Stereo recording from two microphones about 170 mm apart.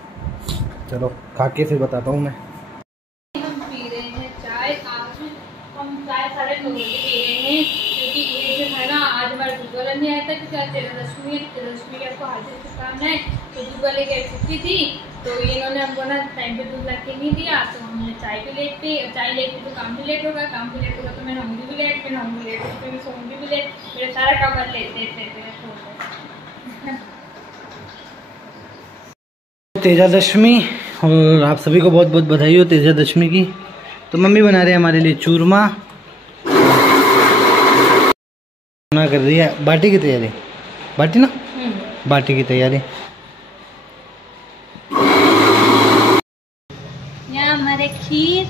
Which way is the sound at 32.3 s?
30° right (ahead or behind).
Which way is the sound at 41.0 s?
20° right (ahead or behind).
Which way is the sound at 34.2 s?
10° right (ahead or behind).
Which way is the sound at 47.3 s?
35° left (ahead or behind).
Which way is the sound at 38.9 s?
15° right (ahead or behind).